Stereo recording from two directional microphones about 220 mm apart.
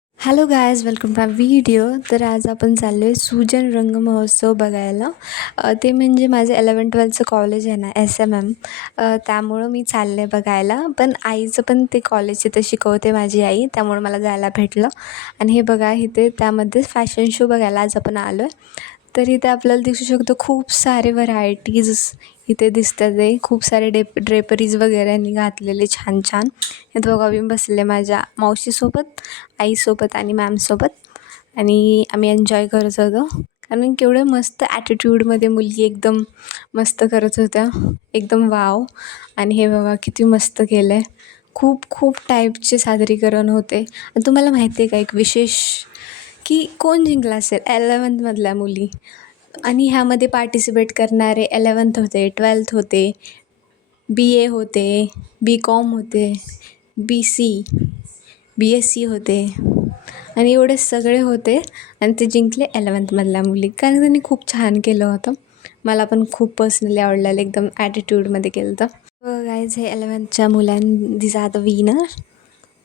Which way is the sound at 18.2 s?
50° left (ahead or behind).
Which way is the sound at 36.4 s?
45° left (ahead or behind).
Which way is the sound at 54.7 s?
40° left (ahead or behind).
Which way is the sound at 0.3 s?
45° left (ahead or behind).